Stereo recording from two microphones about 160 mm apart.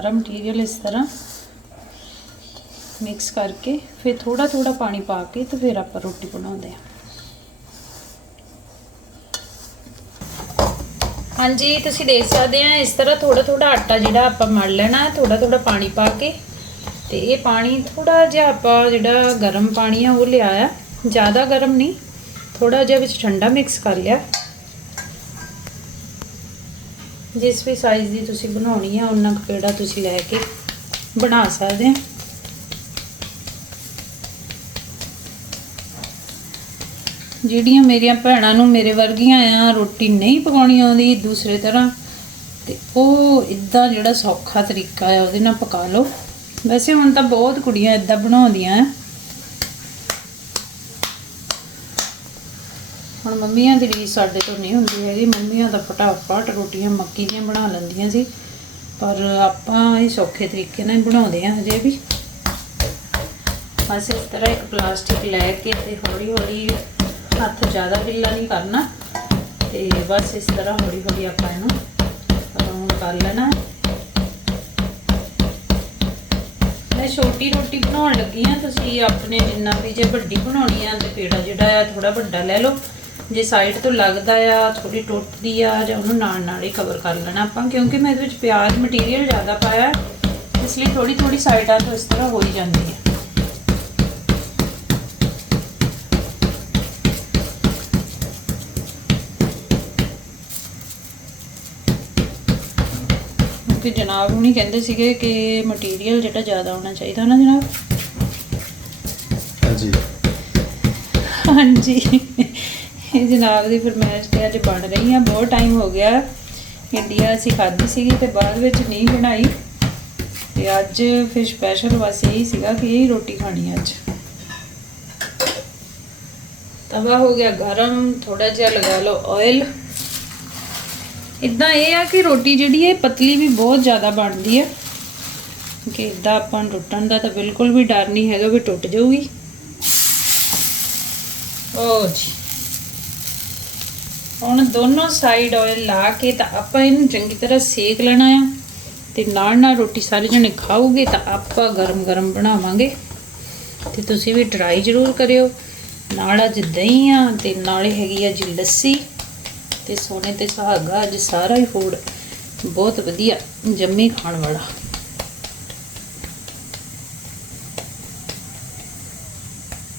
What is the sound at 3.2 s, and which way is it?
A woman's voice, 35° right (ahead or behind).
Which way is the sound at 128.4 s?
55° right (ahead or behind).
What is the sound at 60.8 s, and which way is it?
Speech, 70° right (ahead or behind).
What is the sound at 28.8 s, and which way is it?
Speech, 65° right (ahead or behind).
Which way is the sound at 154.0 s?
75° right (ahead or behind).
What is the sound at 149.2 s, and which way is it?
Speech, 40° right (ahead or behind).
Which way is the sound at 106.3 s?
45° right (ahead or behind).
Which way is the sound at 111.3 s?
45° right (ahead or behind).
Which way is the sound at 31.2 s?
60° right (ahead or behind).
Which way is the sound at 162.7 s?
65° right (ahead or behind).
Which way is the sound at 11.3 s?
55° right (ahead or behind).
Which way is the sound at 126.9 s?
65° right (ahead or behind).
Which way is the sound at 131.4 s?
5° left (ahead or behind).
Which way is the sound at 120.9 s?
45° right (ahead or behind).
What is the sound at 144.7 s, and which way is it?
Speech, 50° right (ahead or behind).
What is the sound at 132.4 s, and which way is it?
Speech, 45° right (ahead or behind).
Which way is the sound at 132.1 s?
15° right (ahead or behind).